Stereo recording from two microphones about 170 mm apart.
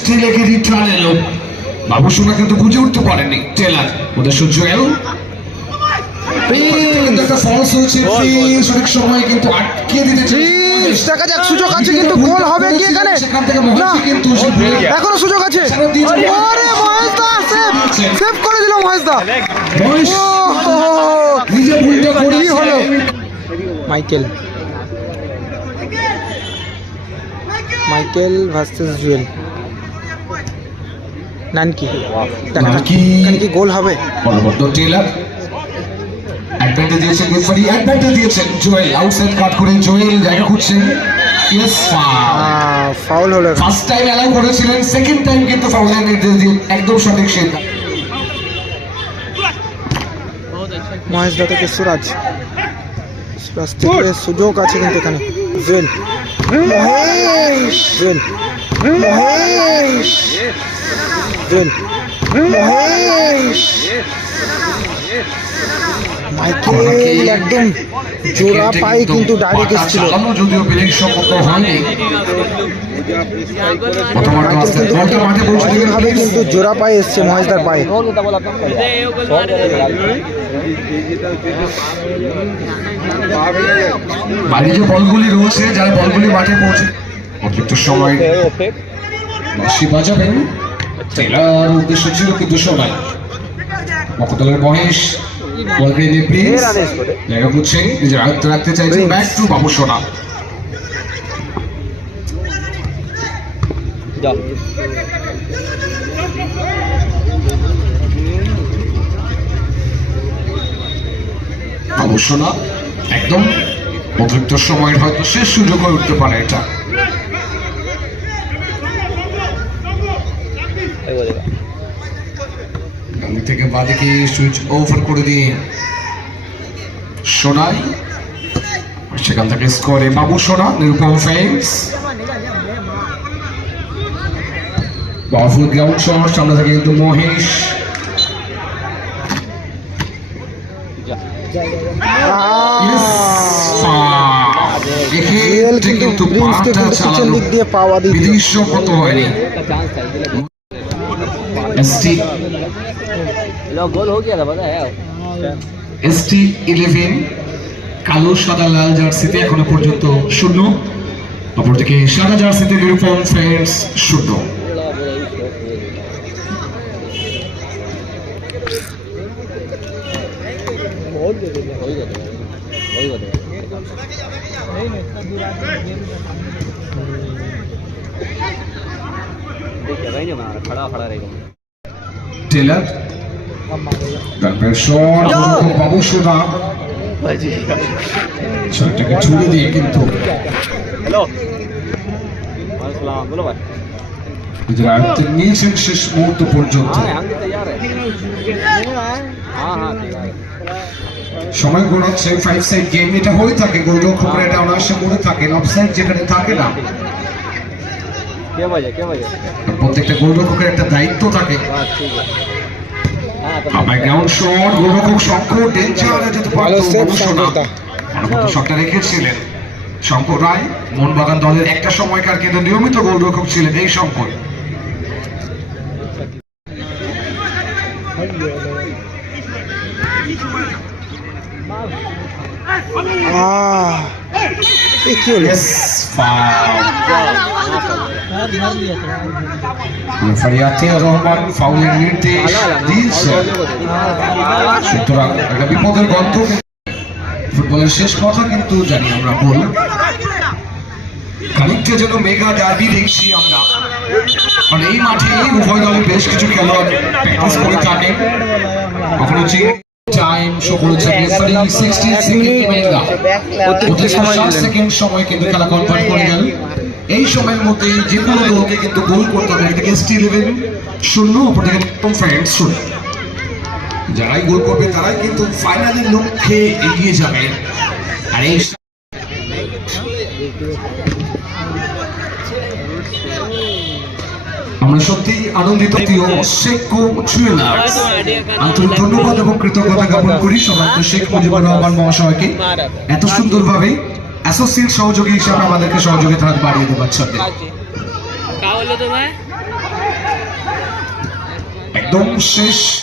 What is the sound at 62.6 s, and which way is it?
Speech, 30° right (ahead or behind).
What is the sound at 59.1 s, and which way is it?
Speech, 25° right (ahead or behind).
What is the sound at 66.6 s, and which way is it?
Speech, 25° right (ahead or behind).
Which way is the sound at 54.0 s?
25° right (ahead or behind).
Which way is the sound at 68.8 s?
30° right (ahead or behind).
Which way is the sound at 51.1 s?
20° right (ahead or behind).